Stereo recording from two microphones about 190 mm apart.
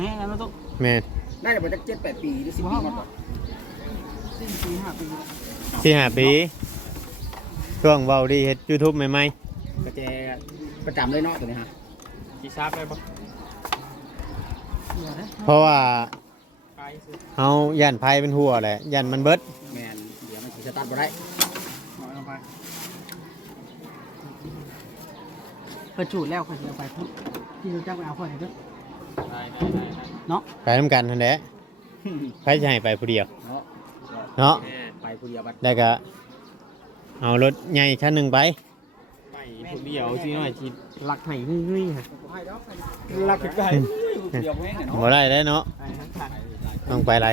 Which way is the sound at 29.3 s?
30° left (ahead or behind).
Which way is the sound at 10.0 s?
45° left (ahead or behind).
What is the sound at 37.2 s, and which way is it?
Speech, 40° right (ahead or behind).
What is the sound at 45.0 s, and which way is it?
A man's voice, 30° right (ahead or behind).